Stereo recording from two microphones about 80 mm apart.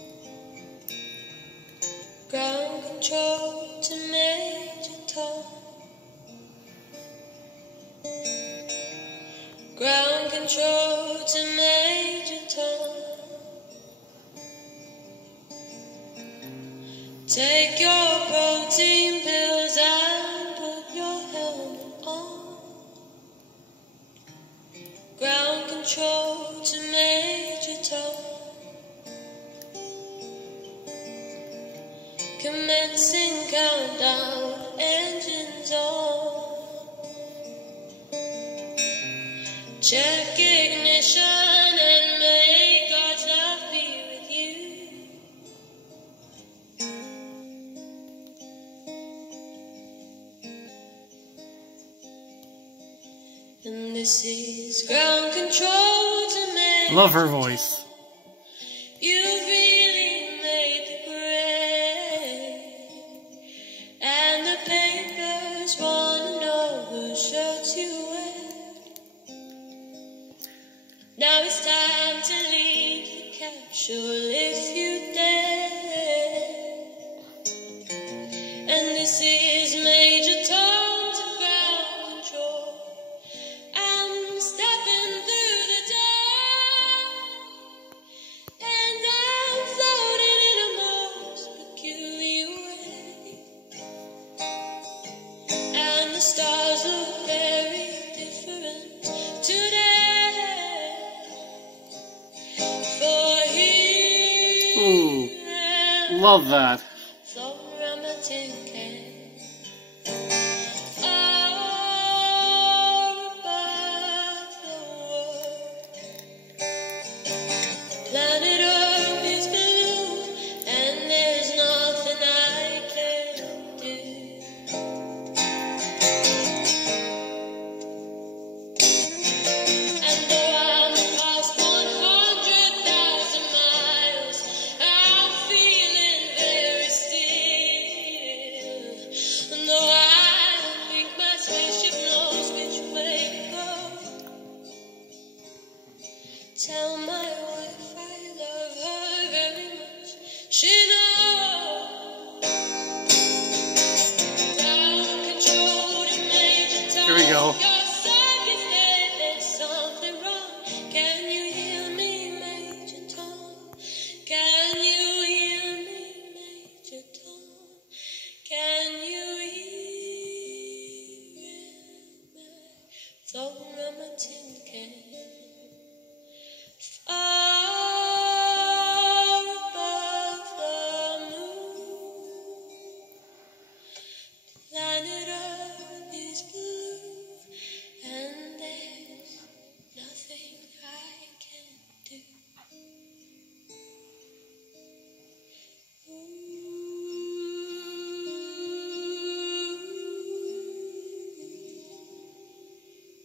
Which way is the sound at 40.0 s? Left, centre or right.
Left.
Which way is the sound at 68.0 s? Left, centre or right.
Centre.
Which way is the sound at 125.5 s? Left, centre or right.
Left.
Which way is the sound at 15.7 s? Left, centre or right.
Right.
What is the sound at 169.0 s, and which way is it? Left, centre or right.
Music, left.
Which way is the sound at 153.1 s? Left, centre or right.
Right.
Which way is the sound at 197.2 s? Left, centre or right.
Left.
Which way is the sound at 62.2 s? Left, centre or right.
Right.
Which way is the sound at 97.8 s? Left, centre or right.
Right.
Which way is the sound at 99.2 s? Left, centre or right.
Centre.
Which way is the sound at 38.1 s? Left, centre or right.
Right.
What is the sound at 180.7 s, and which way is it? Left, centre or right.
Music, centre.